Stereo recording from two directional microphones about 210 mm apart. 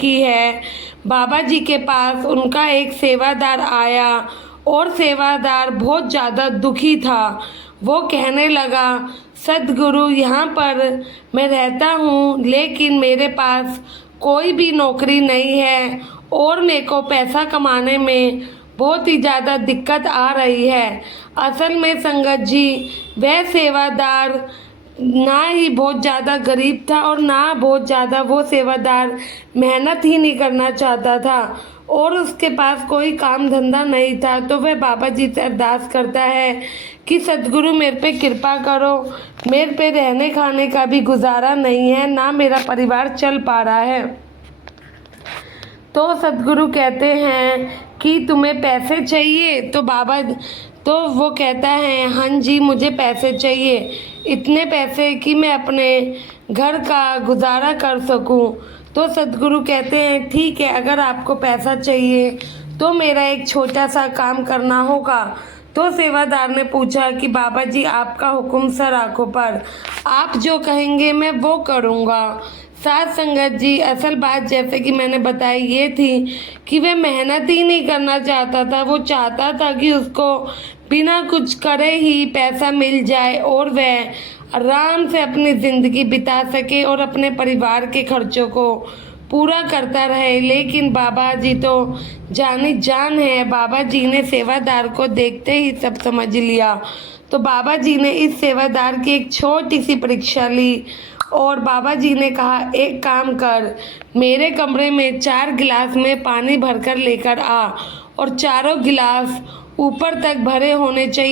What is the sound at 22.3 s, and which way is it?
Speech, 30° right (ahead or behind).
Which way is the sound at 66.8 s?
25° right (ahead or behind).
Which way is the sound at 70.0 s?
40° right (ahead or behind).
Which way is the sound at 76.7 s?
35° right (ahead or behind).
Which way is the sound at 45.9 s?
15° right (ahead or behind).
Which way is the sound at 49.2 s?
45° right (ahead or behind).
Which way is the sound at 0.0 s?
30° right (ahead or behind).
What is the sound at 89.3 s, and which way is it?
A woman's voice, 40° right (ahead or behind).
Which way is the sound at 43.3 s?
30° right (ahead or behind).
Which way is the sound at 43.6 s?
5° right (ahead or behind).